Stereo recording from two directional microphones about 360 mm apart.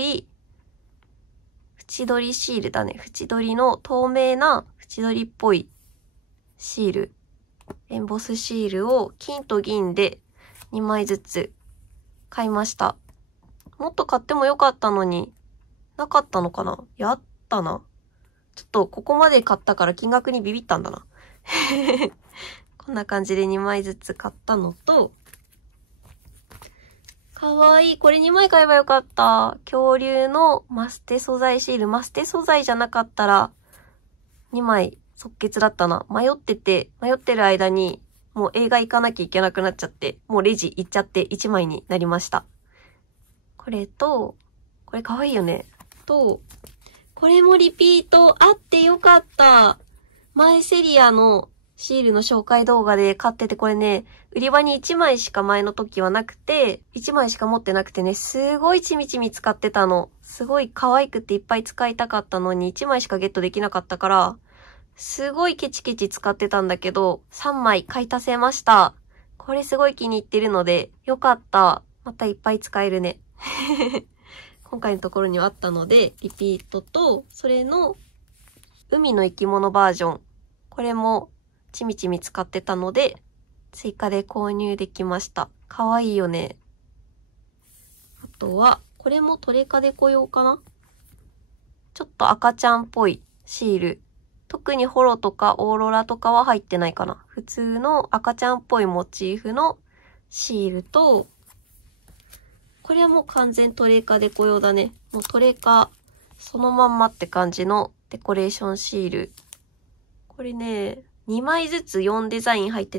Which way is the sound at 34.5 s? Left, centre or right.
Centre.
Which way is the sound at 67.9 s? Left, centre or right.
Centre.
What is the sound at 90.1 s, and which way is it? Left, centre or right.
A woman's voice, centre.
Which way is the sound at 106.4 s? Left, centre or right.
Centre.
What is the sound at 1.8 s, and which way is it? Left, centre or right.
A woman's voice, centre.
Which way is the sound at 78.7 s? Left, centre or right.
Centre.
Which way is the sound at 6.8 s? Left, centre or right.
Centre.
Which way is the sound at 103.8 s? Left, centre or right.
Centre.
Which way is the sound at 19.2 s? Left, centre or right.
Centre.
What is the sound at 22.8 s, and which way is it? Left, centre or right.
Speech, centre.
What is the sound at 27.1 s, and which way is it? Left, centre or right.
Speech, centre.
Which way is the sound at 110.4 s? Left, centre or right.
Centre.